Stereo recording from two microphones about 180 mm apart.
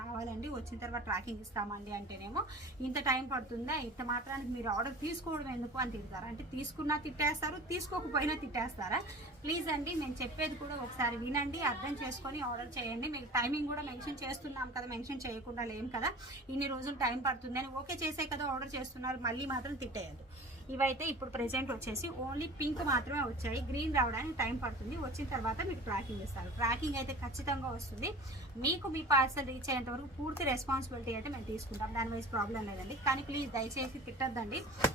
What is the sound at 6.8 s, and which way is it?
A woman's voice, 15° right (ahead or behind).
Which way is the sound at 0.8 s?
15° right (ahead or behind).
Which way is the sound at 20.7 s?
15° right (ahead or behind).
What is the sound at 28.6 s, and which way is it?
A woman's voice, 20° right (ahead or behind).